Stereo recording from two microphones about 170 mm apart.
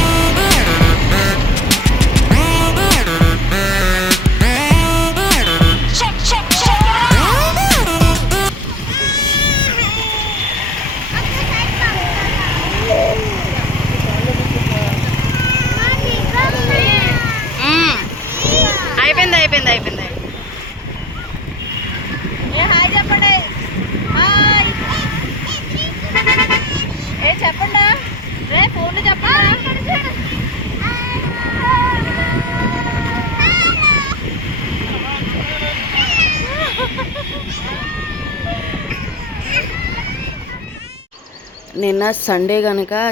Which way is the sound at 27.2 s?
20° left (ahead or behind).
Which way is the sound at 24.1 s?
30° left (ahead or behind).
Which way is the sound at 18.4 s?
15° right (ahead or behind).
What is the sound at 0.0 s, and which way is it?
Music, centre (ahead or behind).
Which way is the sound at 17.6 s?
Centre (ahead or behind).